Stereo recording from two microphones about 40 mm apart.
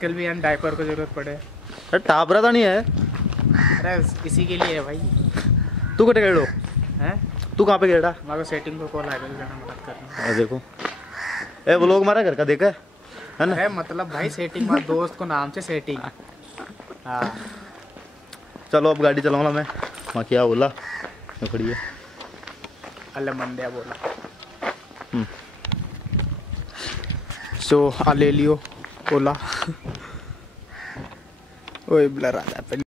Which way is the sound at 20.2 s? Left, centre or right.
Left.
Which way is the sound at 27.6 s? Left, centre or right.
Centre.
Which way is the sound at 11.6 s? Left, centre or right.
Centre.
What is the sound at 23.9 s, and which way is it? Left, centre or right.
Speech, right.